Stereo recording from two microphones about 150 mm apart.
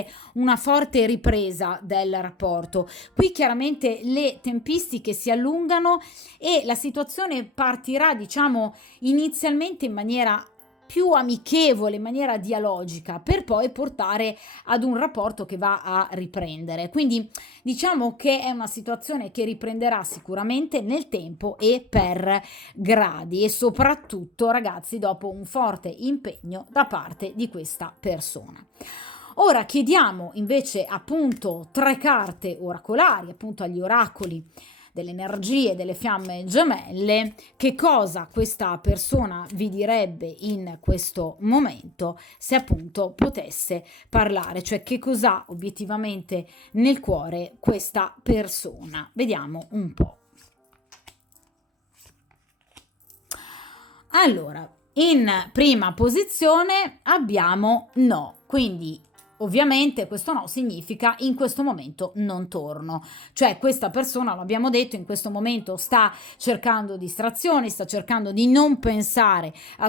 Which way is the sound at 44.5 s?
90° left.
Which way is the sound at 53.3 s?
30° left (ahead or behind).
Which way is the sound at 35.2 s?
35° left (ahead or behind).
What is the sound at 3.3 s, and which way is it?
Speech, 90° left.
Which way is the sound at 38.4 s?
90° left.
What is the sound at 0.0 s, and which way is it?
Speech, 45° left (ahead or behind).